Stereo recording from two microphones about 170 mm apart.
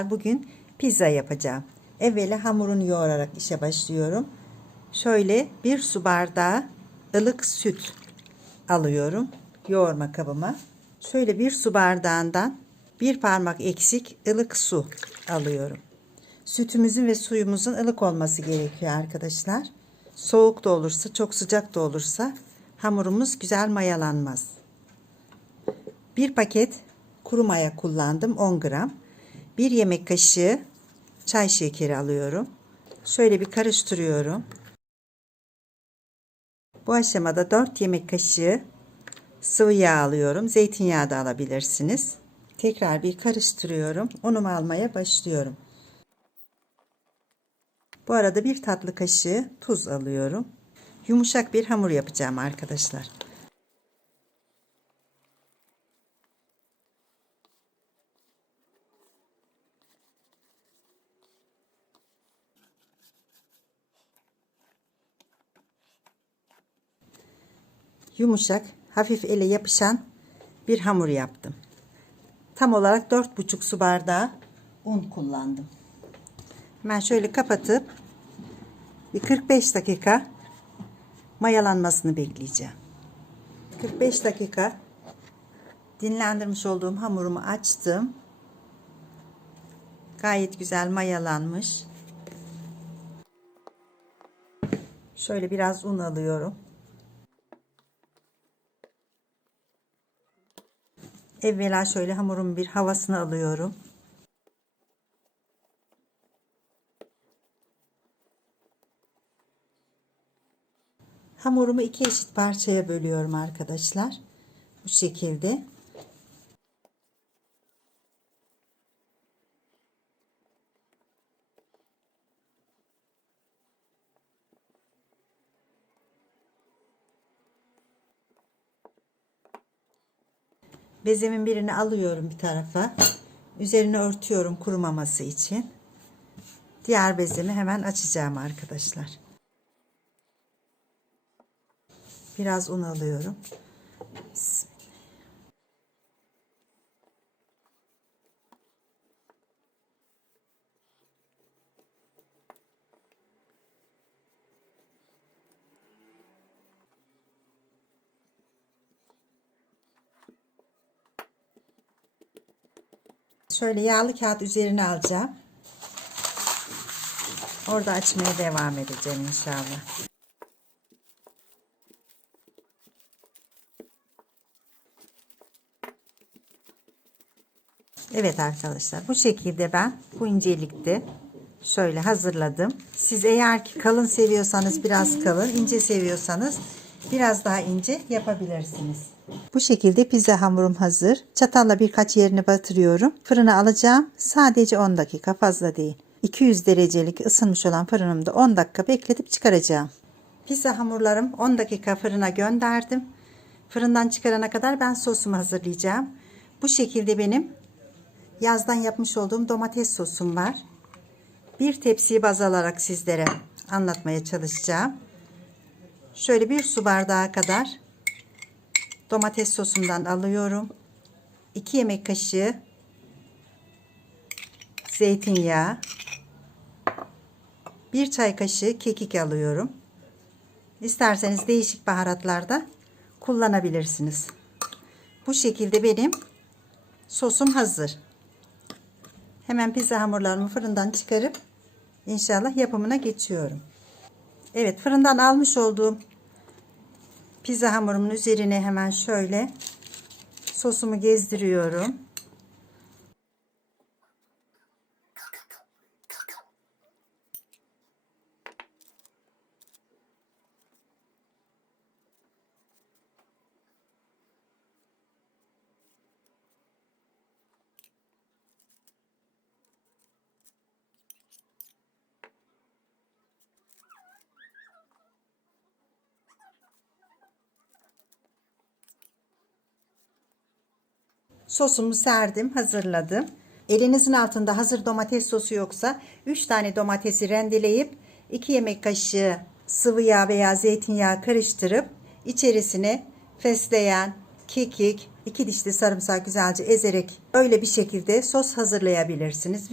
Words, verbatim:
Bugün pizza yapacağım. Evvela hamurunu yoğurarak işe başlıyorum. Şöyle bir su bardağı ılık süt alıyorum yoğurma kabıma. Şöyle bir su bardağından bir parmak eksik ılık su alıyorum. Sütümüzün ve suyumuzun ılık olması gerekiyor arkadaşlar. Soğuk da olursa, çok sıcak da olursa hamurumuz güzel mayalanmaz. Bir paket kuru maya kullandım, on gram. Bir yemek kaşığı çay şekeri alıyorum. Şöyle bir karıştırıyorum. Bu aşamada dört yemek kaşığı sıvı yağ alıyorum. Zeytinyağı da alabilirsiniz. Tekrar bir karıştırıyorum. Unumu almaya başlıyorum. Bu arada bir tatlı kaşığı tuz alıyorum. Yumuşak bir hamur yapacağım arkadaşlar. Yumuşak, hafif ele yapışan bir hamur yaptım. Tam olarak dört buçuk su bardağı un kullandım. Ben şöyle kapatıp bir kırk beş dakika mayalanmasını bekleyeceğim. kırk beş dakika dinlendirmiş olduğum hamurumu açtım. Gayet güzel mayalanmış. Şöyle biraz un alıyorum. Evvela şöyle hamurumun bir havasını alıyorum. Hamurumu iki eşit parçaya bölüyorum arkadaşlar. Bu şekilde. Bezemin birini alıyorum bir tarafa. Üzerine örtüyorum kurumaması için. Diğer bezemi hemen açacağım arkadaşlar. Biraz un alıyorum. Şöyle yağlı kağıt üzerine alacağım. Orada açmaya devam edeceğim inşallah. Evet arkadaşlar, bu şekilde ben bu incelikte şöyle hazırladım. Siz eğer ki kalın seviyorsanız biraz kalın, ince seviyorsanız biraz daha ince yapabilirsiniz. Bu şekilde pizza hamurum hazır. Çatalla birkaç yerini batırıyorum. Fırına alacağım. Sadece on dakika, fazla değil. iki yüz derecelik ısınmış olan fırınımda on dakika bekletip çıkaracağım. Pizza hamurlarım on dakika fırına gönderdim. Fırından çıkarana kadar ben sosumu hazırlayacağım. Bu şekilde benim yazdan yapmış olduğum domates sosum var. Bir tepsiyi baz alarak sizlere anlatmaya çalışacağım. Şöyle bir su bardağı kadar domates sosumdan alıyorum. iki yemek kaşığı zeytinyağı. bir çay kaşığı kekik alıyorum. İsterseniz değişik baharatlarda kullanabilirsiniz. Bu şekilde benim sosum hazır. Hemen pizza hamurlarımı fırından çıkarıp inşallah yapımına geçiyorum. Evet, fırından almış olduğum pizza hamurumun üzerine hemen şöyle sosumu gezdiriyorum. Sosumu serdim, hazırladım. Elinizin altında hazır domates sosu yoksa üç tane domatesi rendeleyip iki yemek kaşığı sıvı yağ veya zeytinyağı karıştırıp içerisine fesleğen, kekik, iki diş de sarımsak güzelce ezerek öyle bir şekilde sos hazırlayabilirsiniz.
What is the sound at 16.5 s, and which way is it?
A woman's voice, 20° left (ahead or behind).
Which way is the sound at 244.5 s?
10° left (ahead or behind).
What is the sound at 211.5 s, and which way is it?
Cutlery, 10° right (ahead or behind).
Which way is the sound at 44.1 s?
20° left (ahead or behind).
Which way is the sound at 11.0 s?
20° left (ahead or behind).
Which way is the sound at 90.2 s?
Centre (ahead or behind).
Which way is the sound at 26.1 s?
5° left (ahead or behind).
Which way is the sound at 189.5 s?
20° right (ahead or behind).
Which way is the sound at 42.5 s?
40° right (ahead or behind).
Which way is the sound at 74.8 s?
50° left (ahead or behind).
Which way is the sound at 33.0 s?
15° left (ahead or behind).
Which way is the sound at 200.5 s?
25° left (ahead or behind).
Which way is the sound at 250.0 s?
25° left (ahead or behind).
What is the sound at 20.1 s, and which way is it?
Speech, 5° right (ahead or behind).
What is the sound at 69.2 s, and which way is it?
Speech, 20° left (ahead or behind).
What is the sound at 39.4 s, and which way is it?
A woman's voice, centre (ahead or behind).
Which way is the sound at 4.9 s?
10° left (ahead or behind).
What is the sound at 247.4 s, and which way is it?
A woman's voice, centre (ahead or behind).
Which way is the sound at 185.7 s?
5° left (ahead or behind).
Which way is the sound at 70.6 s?
5° left (ahead or behind).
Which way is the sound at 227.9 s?
Centre (ahead or behind).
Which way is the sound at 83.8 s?
20° left (ahead or behind).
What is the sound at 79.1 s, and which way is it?
A woman's voice, 15° left (ahead or behind).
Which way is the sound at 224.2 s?
5° left (ahead or behind).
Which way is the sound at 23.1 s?
Centre (ahead or behind).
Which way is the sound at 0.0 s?
Centre (ahead or behind).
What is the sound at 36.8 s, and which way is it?
Speech, 20° left (ahead or behind).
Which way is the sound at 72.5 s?
15° right (ahead or behind).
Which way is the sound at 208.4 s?
20° left (ahead or behind).